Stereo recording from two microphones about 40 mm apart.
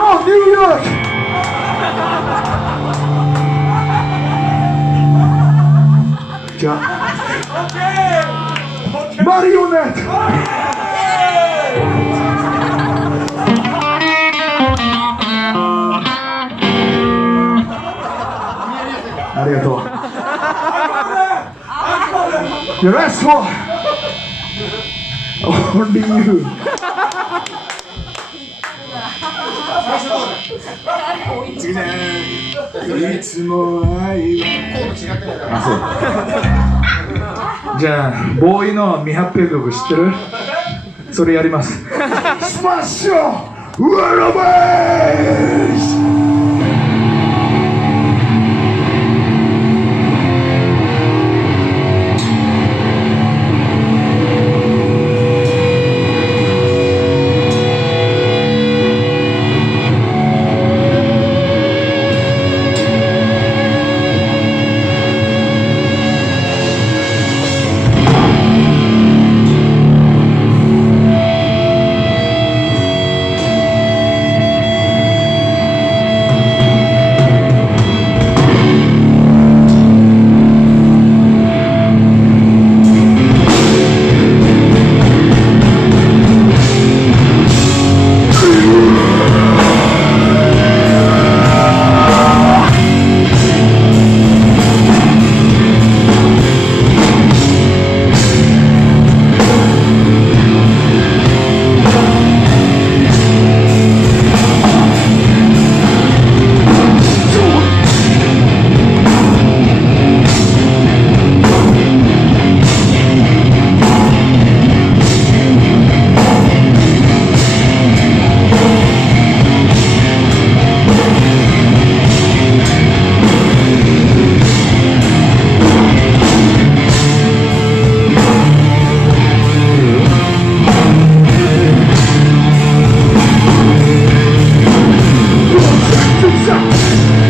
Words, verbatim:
Oh, New York! Già. Marionette! Arigato. The rest one. Only you.いつも愛は。じゃあボーイの未発表曲知ってる？それやります。スマッシュウェルベース。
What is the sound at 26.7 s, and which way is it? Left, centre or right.
Speech, centre.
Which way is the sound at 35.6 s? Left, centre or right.
Centre.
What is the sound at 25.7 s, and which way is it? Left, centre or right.
Speech, centre.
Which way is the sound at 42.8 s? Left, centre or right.
Left.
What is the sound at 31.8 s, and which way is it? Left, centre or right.
Speech, right.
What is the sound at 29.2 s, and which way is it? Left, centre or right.
Electric shaver, right.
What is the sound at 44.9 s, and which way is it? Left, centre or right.
Speech, centre.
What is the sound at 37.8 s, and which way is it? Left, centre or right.
Speech, centre.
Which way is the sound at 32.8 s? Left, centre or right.
Centre.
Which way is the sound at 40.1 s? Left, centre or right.
Right.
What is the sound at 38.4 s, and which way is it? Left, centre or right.
Speech, left.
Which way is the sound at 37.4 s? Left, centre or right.
Centre.